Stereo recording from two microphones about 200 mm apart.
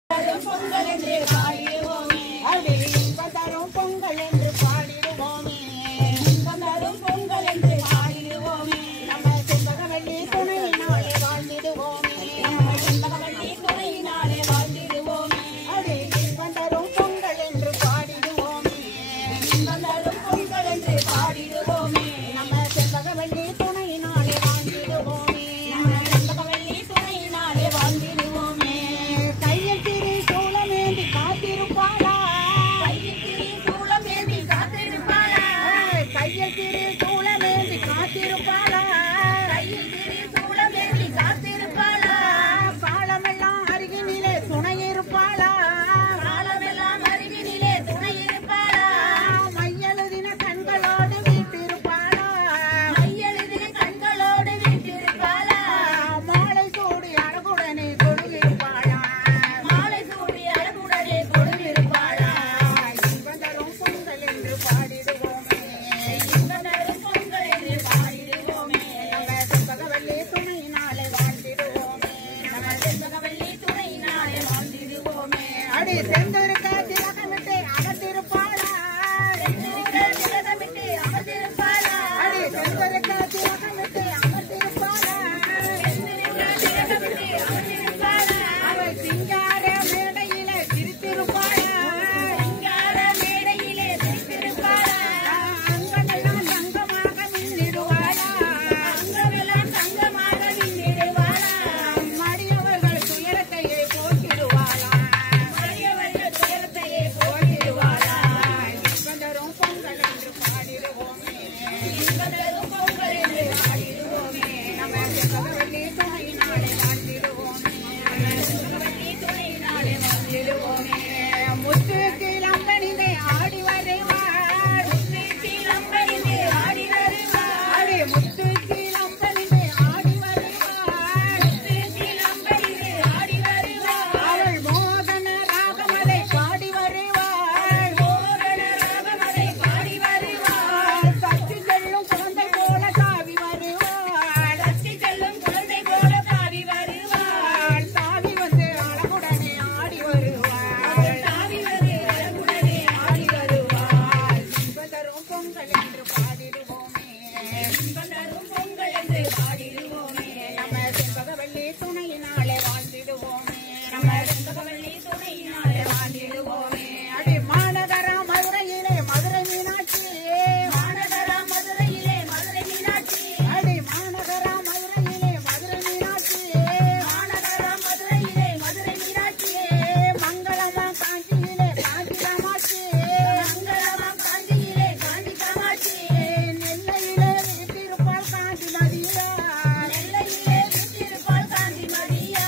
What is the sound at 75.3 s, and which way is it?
Music, 55° left (ahead or behind).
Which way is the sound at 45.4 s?
55° left (ahead or behind).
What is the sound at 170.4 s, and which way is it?
Music, 55° left (ahead or behind).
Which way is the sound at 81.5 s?
50° left (ahead or behind).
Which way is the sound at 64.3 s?
50° left (ahead or behind).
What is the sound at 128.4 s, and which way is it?
Music, 45° left (ahead or behind).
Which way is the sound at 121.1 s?
45° left (ahead or behind).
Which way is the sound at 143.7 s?
45° left (ahead or behind).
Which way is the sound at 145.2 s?
40° left (ahead or behind).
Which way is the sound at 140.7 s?
45° left (ahead or behind).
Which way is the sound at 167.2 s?
45° left (ahead or behind).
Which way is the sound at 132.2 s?
45° left (ahead or behind).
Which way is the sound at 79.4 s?
55° left (ahead or behind).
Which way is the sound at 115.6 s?
55° left (ahead or behind).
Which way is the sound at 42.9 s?
50° left (ahead or behind).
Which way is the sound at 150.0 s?
45° left (ahead or behind).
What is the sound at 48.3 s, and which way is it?
Music, 50° left (ahead or behind).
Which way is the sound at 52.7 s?
65° left (ahead or behind).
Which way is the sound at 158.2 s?
40° left (ahead or behind).